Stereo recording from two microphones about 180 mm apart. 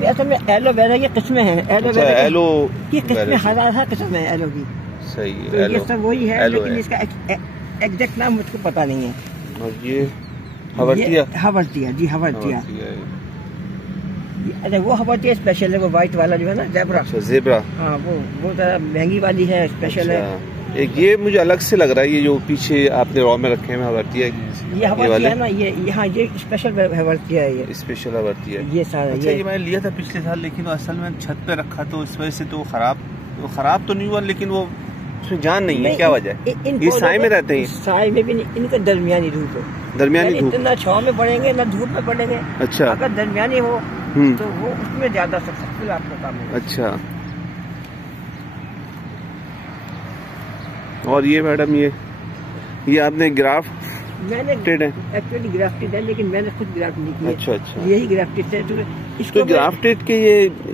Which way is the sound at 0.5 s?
40° right (ahead or behind).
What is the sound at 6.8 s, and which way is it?
Speech, 45° right (ahead or behind).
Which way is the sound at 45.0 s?
Centre (ahead or behind).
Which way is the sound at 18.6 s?
55° right (ahead or behind).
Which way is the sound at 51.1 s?
10° right (ahead or behind).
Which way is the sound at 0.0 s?
25° right (ahead or behind).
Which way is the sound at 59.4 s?
10° left (ahead or behind).